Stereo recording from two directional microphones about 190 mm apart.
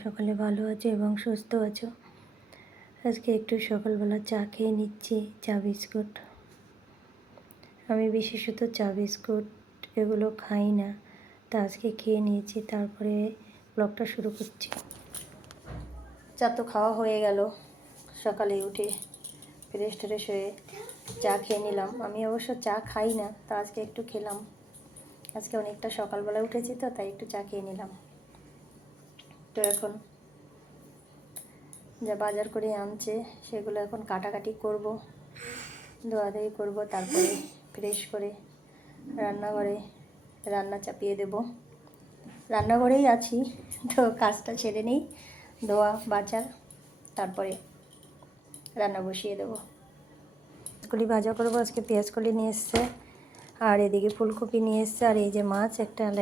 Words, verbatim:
সকালে ভালো আছো এবং সুস্থ আছো। আজকে একটু সকালবেলা চা খেয়ে নিচ্ছি, চা বিস্কুট। আমি বিশেষত চা বিস্কুট এগুলো খাই না, তা আজকে খেয়ে নিয়েছি, তারপরে ব্লগটা শুরু করছি। চা তো খাওয়া হয়ে গেল, সকালে উঠে ফ্রেশ ট্রেশ হয়ে চা খেয়ে নিলাম। আমি অবশ্য চা খাই না, তা আজকে একটু খেলাম। আজকে অনেকটা সকালবেলা উঠেছি তো, তাই একটু চা খেয়ে নিলাম। তো এখন যা বাজার করে আনছে সেগুলো এখন কাটাকাটি করব, ধোয়াধুয়ি করব, তারপরে ফ্রেশ করে রান্নাঘরে রান্না চাপিয়ে দেব। রান্নাঘরেই আছি, তো কাজটা ছেড়ে নেই, ধোয়া বাজার, তারপরে রান্না বসিয়ে দেব। কলি ভাজা করবো, আজকে পেঁয়াজ কলি নিয়ে এসছে, আর এদিকে ফুলকপি নিয়ে এসছে, আর এই যে মাছ একটা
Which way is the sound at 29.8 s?
5° left (ahead or behind).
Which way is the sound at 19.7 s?
10° left (ahead or behind).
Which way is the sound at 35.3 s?
40° right (ahead or behind).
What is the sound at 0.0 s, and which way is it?
A woman's voice, 10° right (ahead or behind).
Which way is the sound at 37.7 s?
5° left (ahead or behind).